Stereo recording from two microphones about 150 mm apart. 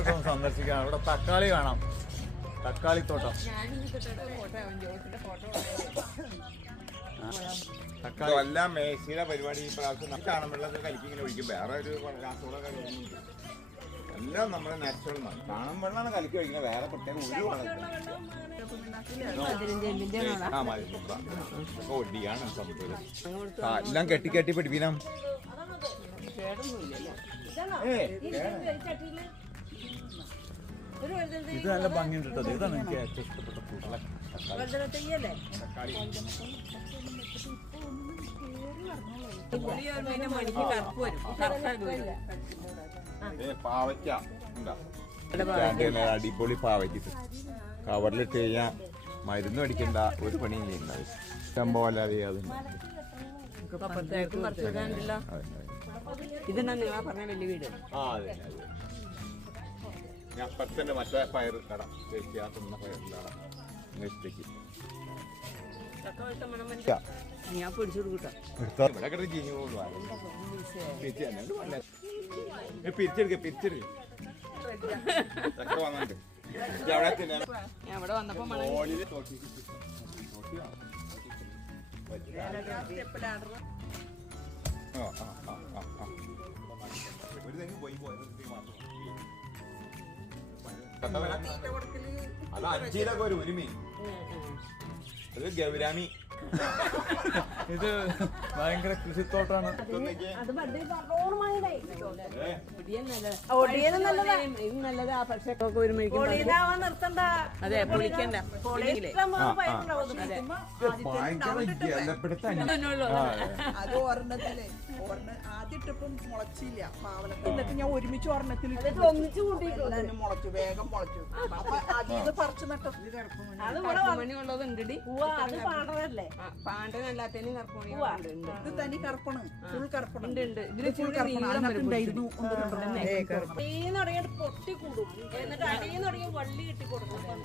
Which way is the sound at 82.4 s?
5° left (ahead or behind).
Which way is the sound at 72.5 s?
Centre (ahead or behind).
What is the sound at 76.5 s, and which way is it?
Speech, 10° left (ahead or behind).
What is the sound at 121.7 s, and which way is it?
Speech, 5° right (ahead or behind).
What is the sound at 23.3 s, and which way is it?
Speech, centre (ahead or behind).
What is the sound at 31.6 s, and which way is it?
Speech, 20° left (ahead or behind).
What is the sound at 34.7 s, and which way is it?
Speech, 15° left (ahead or behind).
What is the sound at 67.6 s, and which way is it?
Speech, centre (ahead or behind).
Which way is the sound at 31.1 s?
Centre (ahead or behind).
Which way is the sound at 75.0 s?
Centre (ahead or behind).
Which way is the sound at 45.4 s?
15° left (ahead or behind).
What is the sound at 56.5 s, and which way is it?
Speech, 15° right (ahead or behind).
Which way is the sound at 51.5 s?
25° right (ahead or behind).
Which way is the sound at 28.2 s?
Centre (ahead or behind).